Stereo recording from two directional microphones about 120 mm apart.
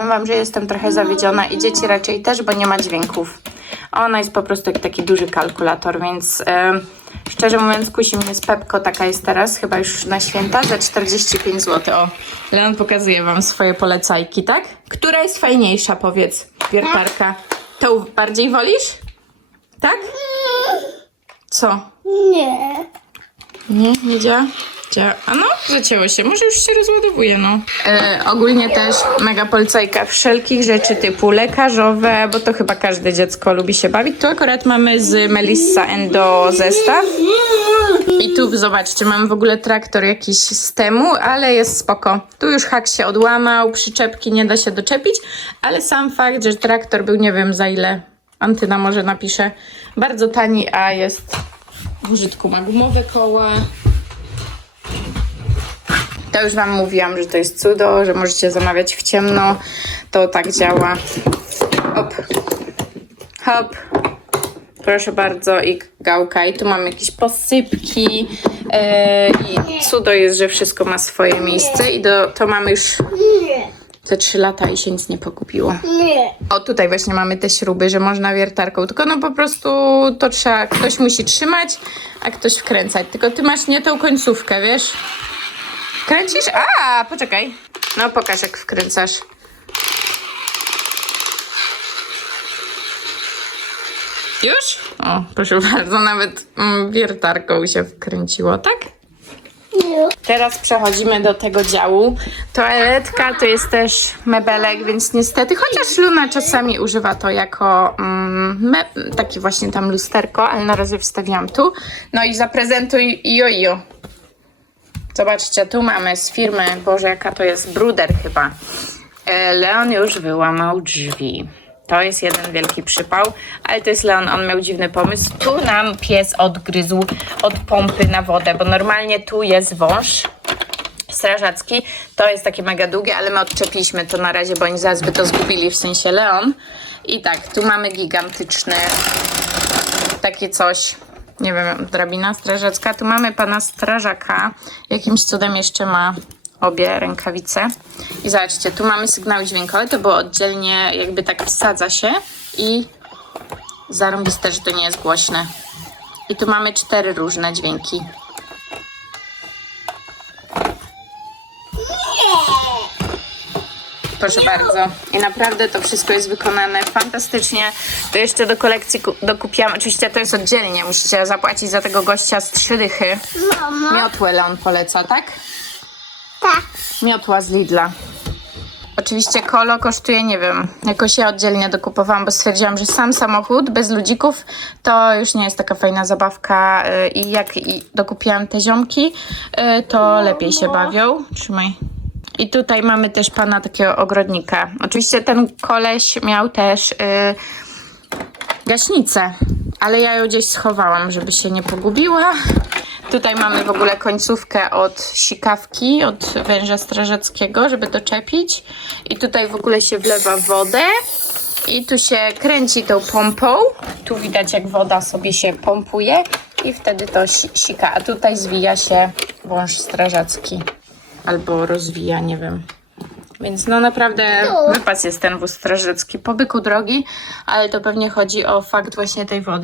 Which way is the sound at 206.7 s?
55° right (ahead or behind).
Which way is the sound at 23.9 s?
70° right (ahead or behind).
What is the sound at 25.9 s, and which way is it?
Speech, 90° right.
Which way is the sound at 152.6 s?
35° right (ahead or behind).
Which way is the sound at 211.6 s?
35° right (ahead or behind).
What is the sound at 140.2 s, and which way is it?
Speech, 30° right (ahead or behind).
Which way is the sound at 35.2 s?
35° right (ahead or behind).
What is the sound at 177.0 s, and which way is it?
Speech, 35° left (ahead or behind).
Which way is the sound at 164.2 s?
35° right (ahead or behind).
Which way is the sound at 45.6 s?
60° right (ahead or behind).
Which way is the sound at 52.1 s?
50° left (ahead or behind).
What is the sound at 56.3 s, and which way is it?
Speech, 35° right (ahead or behind).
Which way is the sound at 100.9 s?
50° right (ahead or behind).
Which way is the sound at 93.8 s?
60° right (ahead or behind).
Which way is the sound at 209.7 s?
15° right (ahead or behind).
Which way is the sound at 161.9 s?
75° left (ahead or behind).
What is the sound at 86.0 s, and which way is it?
Speech, 30° right (ahead or behind).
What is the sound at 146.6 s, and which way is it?
Speech, 25° right (ahead or behind).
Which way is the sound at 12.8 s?
65° right (ahead or behind).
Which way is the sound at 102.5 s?
25° right (ahead or behind).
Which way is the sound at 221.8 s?
55° right (ahead or behind).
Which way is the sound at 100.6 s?
30° right (ahead or behind).